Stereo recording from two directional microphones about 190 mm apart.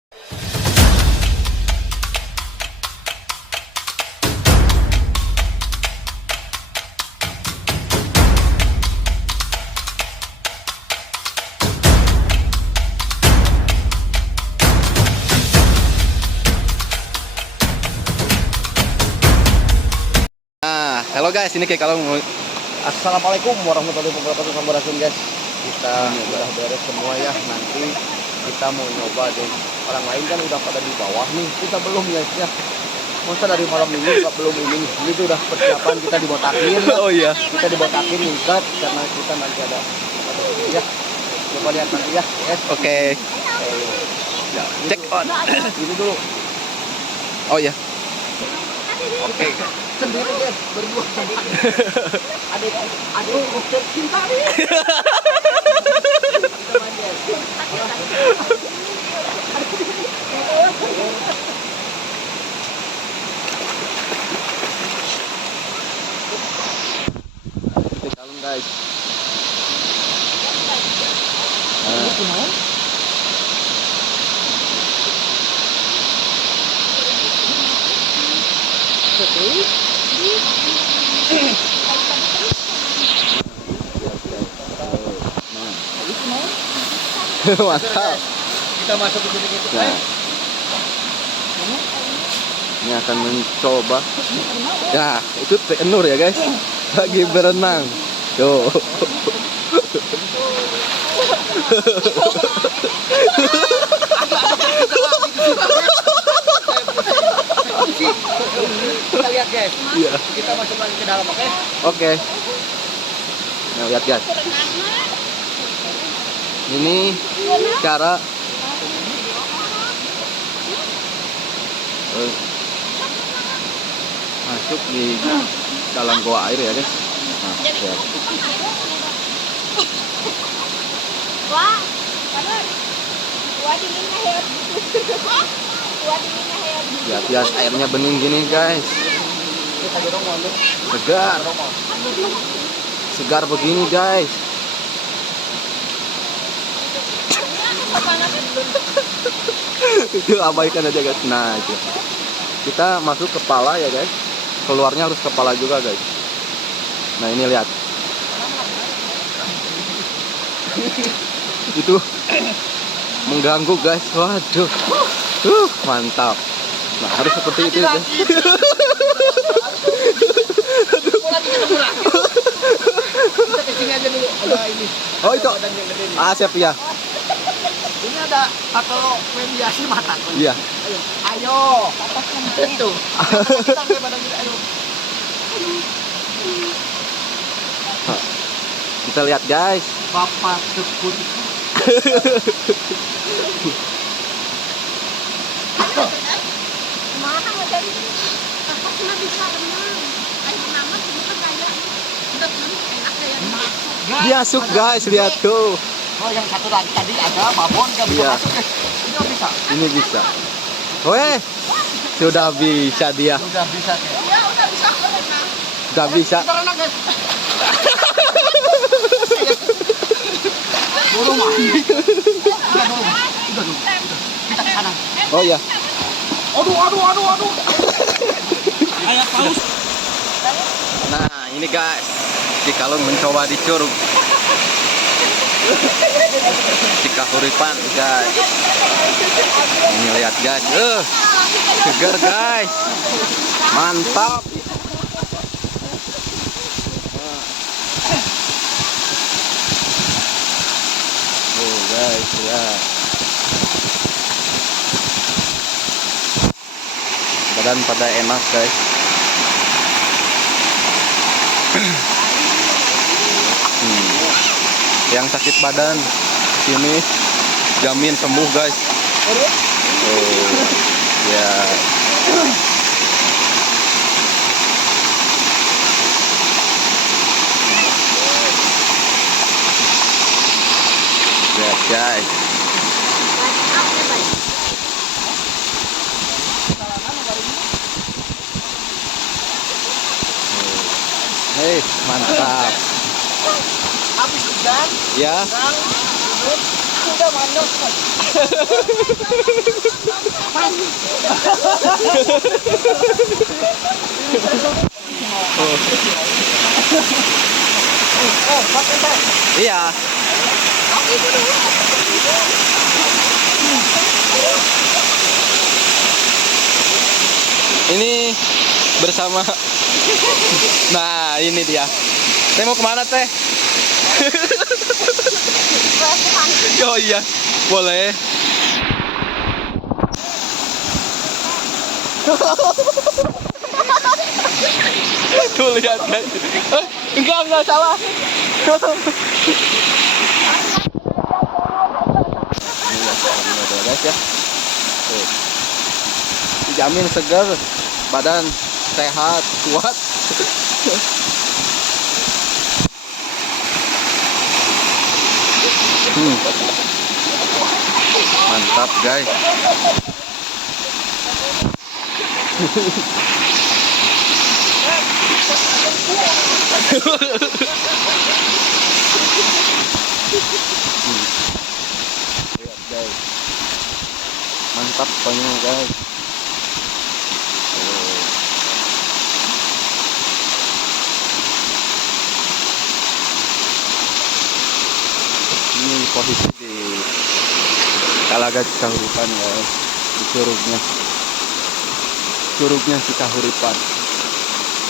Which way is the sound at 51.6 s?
10° right (ahead or behind).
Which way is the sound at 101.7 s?
15° left (ahead or behind).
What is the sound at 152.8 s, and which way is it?
Speech, 10° left (ahead or behind).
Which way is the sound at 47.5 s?
Centre (ahead or behind).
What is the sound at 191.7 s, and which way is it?
Speech, 15° left (ahead or behind).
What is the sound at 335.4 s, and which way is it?
Speech, 10° left (ahead or behind).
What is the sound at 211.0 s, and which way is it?
Speech, 15° left (ahead or behind).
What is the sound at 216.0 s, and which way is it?
Speech, 15° left (ahead or behind).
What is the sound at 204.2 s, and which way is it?
Speech, 15° left (ahead or behind).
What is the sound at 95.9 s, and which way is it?
Speech, 15° left (ahead or behind).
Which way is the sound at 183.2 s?
15° left (ahead or behind).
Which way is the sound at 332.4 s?
Centre (ahead or behind).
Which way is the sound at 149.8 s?
15° left (ahead or behind).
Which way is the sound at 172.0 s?
15° left (ahead or behind).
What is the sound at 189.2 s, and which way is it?
Speech, 15° left (ahead or behind).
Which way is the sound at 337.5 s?
10° right (ahead or behind).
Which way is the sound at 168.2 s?
15° left (ahead or behind).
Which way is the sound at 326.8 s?
5° left (ahead or behind).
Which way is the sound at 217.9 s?
15° left (ahead or behind).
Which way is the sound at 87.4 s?
15° left (ahead or behind).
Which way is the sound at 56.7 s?
10° right (ahead or behind).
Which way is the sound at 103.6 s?
15° left (ahead or behind).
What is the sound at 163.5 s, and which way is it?
Speech, 15° left (ahead or behind).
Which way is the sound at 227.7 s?
15° left (ahead or behind).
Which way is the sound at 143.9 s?
15° left (ahead or behind).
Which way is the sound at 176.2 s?
15° left (ahead or behind).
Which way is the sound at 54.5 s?
10° right (ahead or behind).